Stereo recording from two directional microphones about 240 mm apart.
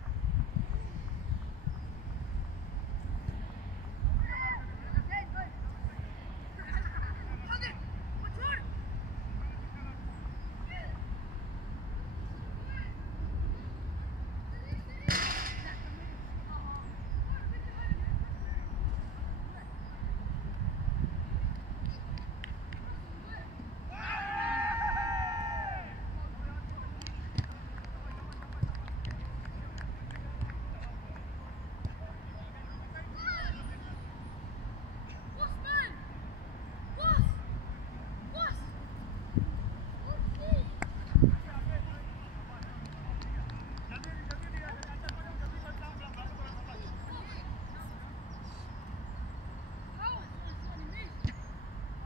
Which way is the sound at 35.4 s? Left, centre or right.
Right.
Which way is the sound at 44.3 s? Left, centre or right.
Centre.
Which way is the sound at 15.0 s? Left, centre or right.
Right.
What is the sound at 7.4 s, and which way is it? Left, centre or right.
Vehicle, right.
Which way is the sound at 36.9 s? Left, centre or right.
Right.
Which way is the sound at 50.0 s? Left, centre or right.
Right.